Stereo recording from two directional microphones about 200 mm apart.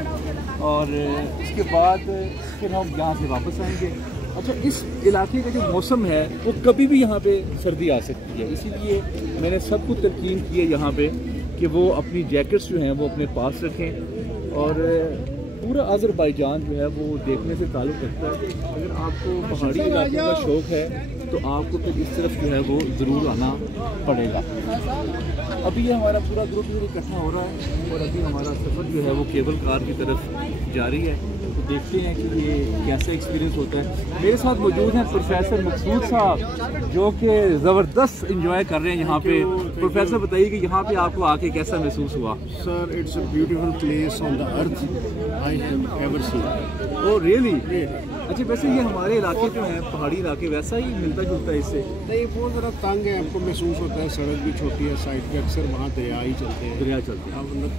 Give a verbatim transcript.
और इसके बाद फिर हम यहाँ से वापस आएंगे। अच्छा, इस इलाके का जो मौसम है वो कभी भी यहाँ पे सर्दी आ सकती है, इसीलिए मैंने सबको तलकीन की है यहाँ पे कि वो अपनी जैकेट्स जो हैं वो अपने पास रखें। और पूरा अज़रबैजान जो है वो देखने से ताल्लुक़ रखता है। अगर आपको पहाड़ी इलाकों का शौक़ है तो आपको फिर इस तरफ जो है वो ज़रूर आना पड़ेगा। अभी ये हमारा पूरा ग्रुप इधर इकट्ठा हो रहा है और अभी हमारा सफ़र जो है वो केबल कार की तरफ जारी है। तो देखते हैं कि ये कैसा एक्सपीरियंस होता है। मेरे साथ मौजूद हैं प्रोफेसर मकसूद साहब जो कि ज़बरदस्त इंजॉय कर रहे हैं यहाँ पे। प्रोफेसर बताइए कि यहाँ पे आपको आके कैसा महसूस हुआ? Sir, it's a beautiful place on the earth I have ever seen. Oh really? अच्छा, वैसे ये हमारे इलाके जो हैं पहाड़ी इलाके वैसा ही मिलता जुलता है इससे? नहीं, वो ज़रा तंग है, आपको महसूस होता है। सड़क भी छोटी है साइड पे, अक्सर वहाँ दरिया ही चलते हैं दरिया चलते हैं अब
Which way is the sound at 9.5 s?
20° left (ahead or behind).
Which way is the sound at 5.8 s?
20° left (ahead or behind).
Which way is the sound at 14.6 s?
20° left (ahead or behind).